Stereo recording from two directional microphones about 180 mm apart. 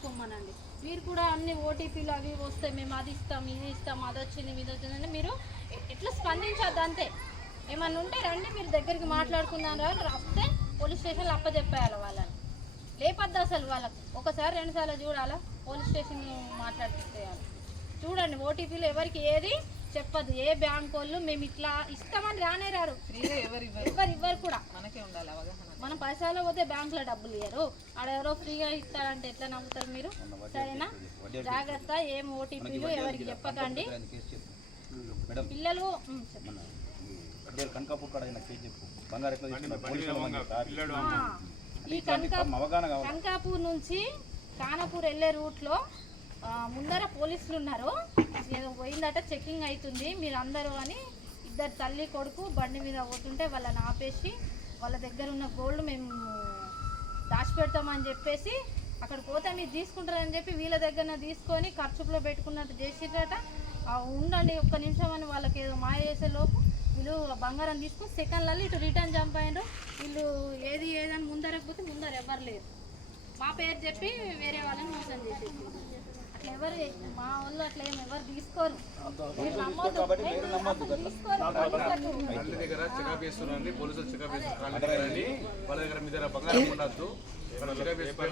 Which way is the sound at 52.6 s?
10° left (ahead or behind).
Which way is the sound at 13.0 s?
Centre (ahead or behind).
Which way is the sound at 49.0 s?
10° left (ahead or behind).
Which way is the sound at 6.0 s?
Centre (ahead or behind).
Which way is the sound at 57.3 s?
10° left (ahead or behind).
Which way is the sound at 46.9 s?
10° left (ahead or behind).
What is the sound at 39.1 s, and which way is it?
Speech, centre (ahead or behind).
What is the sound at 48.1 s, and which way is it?
Speech, 45° right (ahead or behind).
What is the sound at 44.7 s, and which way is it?
A woman's voice, 5° left (ahead or behind).